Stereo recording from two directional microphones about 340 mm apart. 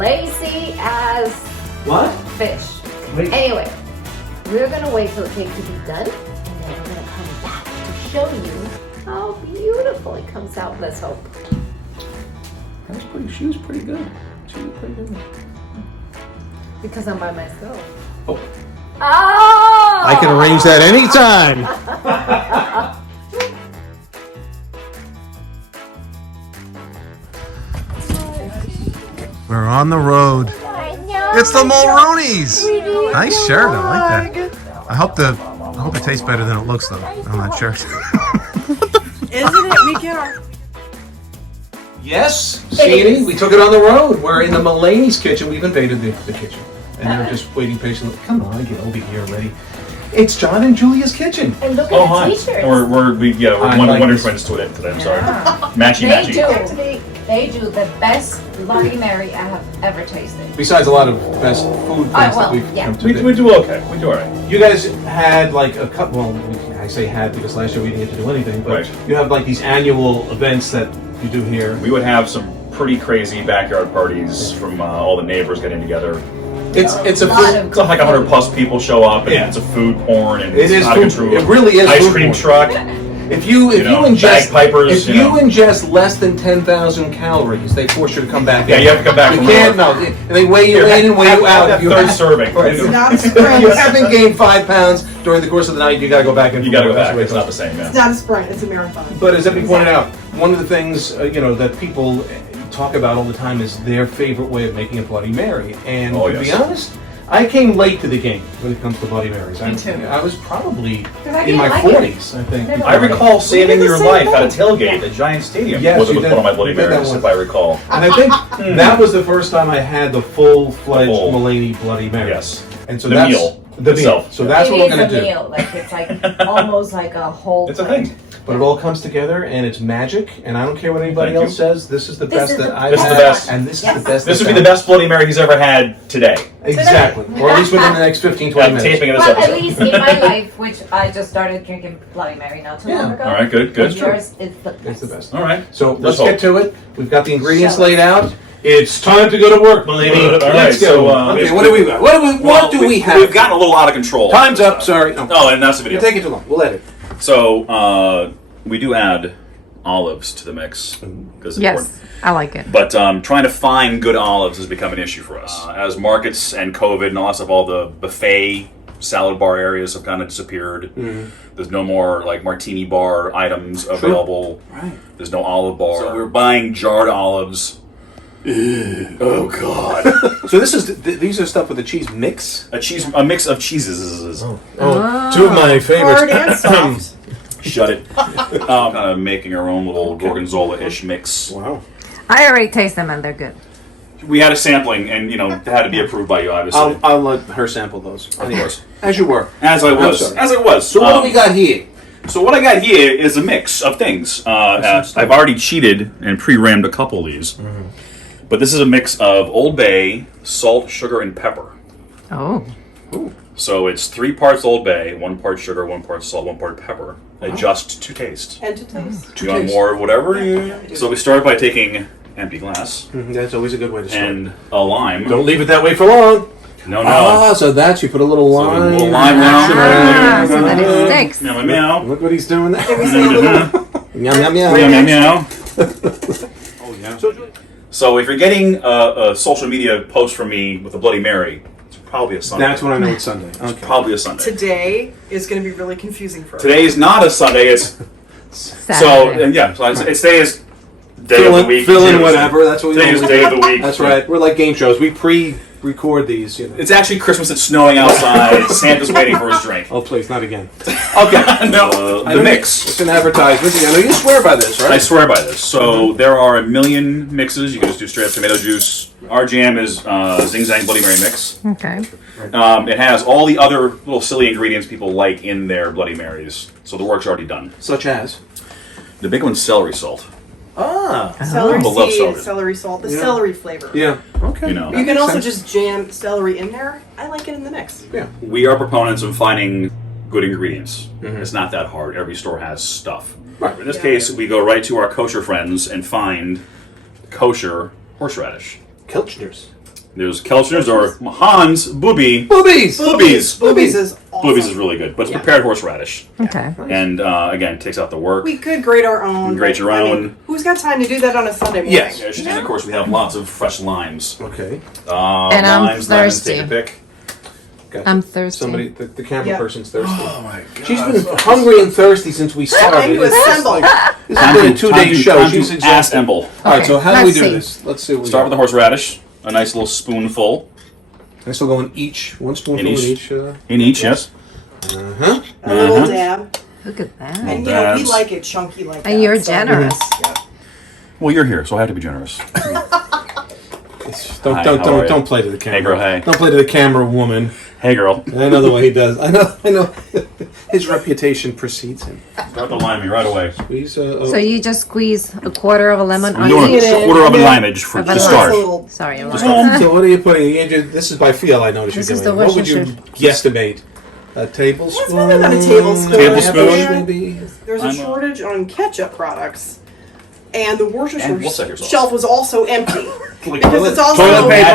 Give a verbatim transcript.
Lazy as what? Fish. Wait. Anyway, we're gonna wait for the cake to be done, and then we're gonna come back to show you how beautiful it comes out. Let's hope. That's pretty. She was pretty good. She was pretty good. Because I'm by myself. Oh. Oh! I can arrange that anytime. We're on the road. It's the Mulrooney's. Nice shirt. I like that. I hope the I hope it tastes better than it looks though on that shirt. Isn't it? We can. Yes, Steenie, we took it on the road. We're in the Mullaney's kitchen. We've invaded the, the kitchen. And they're just waiting patiently. Come on, get over here already. It's John and Julia's kitchen. And look at oh, the t-shirts. We're, we're, we, yeah, we're one, like one friends to it today. I'm sorry. Yeah. Matchy, they matchy. Do, they do the best Bloody Mary I have ever tasted. Besides a lot of best food things uh, well, that we've yeah. come to. We, we do okay. We do all right. You guys had like a couple, well, I say had because last year we didn't get to do anything, but right. you have like these annual events that you do here. We would have some pretty crazy backyard parties from uh, all the neighbors getting together. It's it's a, a food, it's like a hundred plus people show up and yeah. it's a food porn and it it's is not food, true. It really is ice cream porn. Truck. If you if you, know, you ingest bagpipers, if you, you know. ingest less than ten thousand calories, they force you to come back. Yeah, in. you have to come back. You can't no. They, they weigh you in and weigh you out. Have, you third have, serving. Right. It's not a sprint. You haven't gained five pounds during the course of the night. You got to go back and you got to go back. It's not the same. Yeah. It's not a sprint. It's a marathon. But as Epi pointed out, one of the things uh, you know that people talk about all the time is their favorite way of making a Bloody Mary. And oh, to yes. be honest, I came late to the game when it comes to Bloody Marys. Me too. I, I was probably in my like forties, it. I think. I recall saving your life thing. at a tailgate at Giant Stadium yes, with, with one of my Bloody Marys, if I recall. And I think that was the first time I had the full-fledged full. Mullaney Bloody Mary. Yes. And so the that's meal. The meal. So that's it what we're going to do. Meal. Like it's like almost like a whole It's plate. a thing. But it all comes together and it's magic, and I don't care what anybody Thank else you. says. This is the this best is that I've had, best. and this yes. is the best. This would be the best Bloody Mary he's ever had today. Exactly, today. or at least within the next fifteen, twenty minutes. Taping of this but episode. At least in my life, which I just started drinking Bloody Mary not too yeah. long ago. All right, good, good. Yours is the best. It's the best. All right, so let's, let's get to it. We've got the ingredients Show laid out. It's time to go to work, Mullaney. All right, Let's go. So, uh, okay, what do we got? What do we? What well, do we, we have? We've gotten a little out of control. Time's up. Sorry. No, oh, and that's the video. You're taking too long. We'll edit. So uh, we do add olives to the mix because yes, important. I like it. But um, trying to find good olives has become an issue for us uh, as markets and COVID and all that stuff. All the buffet salad bar areas have kind of disappeared. Mm-hmm. There's no more like martini bar items available. Right. There's no olive bar. So we're buying jarred olives. Ew. Oh God! So this is th these are stuff with a cheese mix. A cheese, a mix of cheeses. Oh, oh. Two of my favorites. Shut it. um, kind of making our own little gorgonzola-ish mix. Wow! I already taste them and they're good. We had a sampling, and you know, it had to be approved by you, obviously. I'll, I'll let her sample those, of course, as you were, as I was, as I was. So um, what do we got here? So what I got here is a mix of things. Uh, uh, I've already cheated and pre-rammed a couple of these, mm-hmm. but this is a mix of Old Bay, salt, sugar, and pepper. Oh. Ooh. So it's three parts Old Bay, one part sugar, one part salt, one part pepper. Wow. Adjust to taste. And to taste. Mm. To you taste. Want more, whatever? Yeah. Yeah. So we start by taking empty glass. Mm-hmm. That's always a good way to start. And a lime. Don't leave it that way for long. No, no. Ah, so that's, you put a little lime. So a little lime now. Ah, so that it sticks. Meow, meow. Look what he's doing there. Meow, meow, meow. Meow, meow, meow. Oh, yeah. So if you're getting a, a social media post from me with a Bloody Mary, it's probably a Sunday. That's when I know it's Sunday. Okay. It's probably a Sunday. Today is going to be really confusing for us. Today is not a Sunday. It's Saturday. So, and yeah, so it's, it's today is day fill of the week. Fill in whatever. That's what we do. Today is day of the week. That's right. We're like game shows. We pre... record these, you know. It's actually Christmas. It's snowing outside. Santa's waiting for his drink. Oh, please, not again. Okay, no, uh, the mix. It's an advertisement. I know you swear by this, right? I swear by this. So mm-hmm. there are a million mixes. You can just do straight up tomato juice. Our jam is uh, Zing Zang Bloody Mary mix. Okay. Um, it has all the other little silly ingredients people like in their Bloody Marys. So the work's already done. Such as? The big one's celery salt. Ah, celery oh. seed, celery. celery salt, the yeah. celery flavor. Yeah, okay. You know, you can also sense. just jam celery in there. I like it in the mix. Yeah, we are proponents of finding good ingredients. Mm-hmm. It's not that hard. Every store has stuff. Right. In this yeah, case, yeah. we go right to our kosher friends and find kosher horseradish. Kelchner's. There's Kelchner's or Hans Booby. Boobies. Boobies. Boobies is awesome. Boobies is really good, but it's yeah. prepared horseradish. Okay. And uh, again, takes out the work. We could grate our own. Grate your own. I mean, who's got time to do that on a Sunday morning? Yes. yes. Yeah. And of course, we have lots of fresh limes. Okay. Uh, and I'm limes, thirsty. Lemons, take a pick. Gotcha. I'm thirsty. Somebody, the, the camera yeah. person's thirsty. Oh my god. She's been so hungry and thirsty since we started. It's assemble. Like, this has been a two-day show. She's assemble. All right. So how do we do this? Let's see. Start with the horseradish. A nice little spoonful. This will go in each. One spoonful in each. In each, uh, in each yes. Uh-huh. A little uh-huh. dab. Look at that. And you know, we like it chunky like that. And you're so generous. Yeah. Well, you're here, so I have to be generous. don't Hi, don't don't, don't play to the camera. Hey girl, hey. Don't play to the camera, woman. Hey girl. I know the way he does. I know. I know. His reputation precedes him. Start the liming right away. Squeeze. Uh, oh. So you just squeeze a quarter of a lemon on each. A quarter of a limage for the start. Sorry, I'm lying. So what are you putting? This is by feel. I noticed this you're doing. What would you guesstimate? A tablespoon. It's probably not a tablespoon. Tablespoon. Maybe. There's a I'm shortage a... on ketchup products, and the Worcestershire shelf was also empty because it's also toilet paper.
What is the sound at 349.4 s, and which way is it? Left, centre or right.
Speech, centre.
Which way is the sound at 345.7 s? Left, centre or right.
Centre.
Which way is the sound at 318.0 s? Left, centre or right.
Centre.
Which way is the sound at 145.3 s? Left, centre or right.
Centre.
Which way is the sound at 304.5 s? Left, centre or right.
Centre.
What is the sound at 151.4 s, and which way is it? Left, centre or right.
A man's voice, centre.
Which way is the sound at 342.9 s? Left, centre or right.
Centre.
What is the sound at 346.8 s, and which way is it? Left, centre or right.
Speech, centre.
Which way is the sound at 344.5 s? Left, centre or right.
Centre.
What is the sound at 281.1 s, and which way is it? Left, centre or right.
Speech, centre.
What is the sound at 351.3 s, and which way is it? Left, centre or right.
Speech, centre.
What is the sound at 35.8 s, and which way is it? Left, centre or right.
Music, centre.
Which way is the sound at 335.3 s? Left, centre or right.
Centre.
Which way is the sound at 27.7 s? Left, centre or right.
Centre.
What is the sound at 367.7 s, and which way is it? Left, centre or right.
Speech, centre.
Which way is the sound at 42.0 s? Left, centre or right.
Centre.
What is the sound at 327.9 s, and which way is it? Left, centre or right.
Speech, centre.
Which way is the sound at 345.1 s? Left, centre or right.
Centre.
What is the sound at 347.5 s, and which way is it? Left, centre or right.
Speech, centre.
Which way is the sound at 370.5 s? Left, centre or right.
Centre.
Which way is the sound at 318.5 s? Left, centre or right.
Centre.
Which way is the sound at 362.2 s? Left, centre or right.
Centre.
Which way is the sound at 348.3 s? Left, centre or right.
Centre.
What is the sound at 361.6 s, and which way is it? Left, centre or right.
Speech, centre.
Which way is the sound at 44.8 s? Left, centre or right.
Centre.